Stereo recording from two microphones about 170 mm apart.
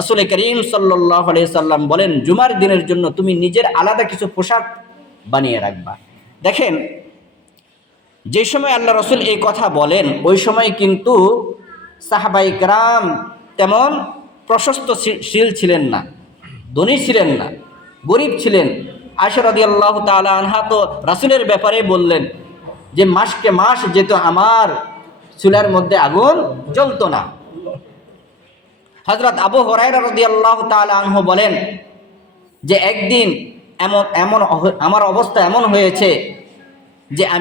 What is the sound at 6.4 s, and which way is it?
A man's voice, 35° left (ahead or behind).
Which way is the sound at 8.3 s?
40° left (ahead or behind).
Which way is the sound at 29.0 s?
30° left (ahead or behind).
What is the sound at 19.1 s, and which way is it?
A man's voice, 30° left (ahead or behind).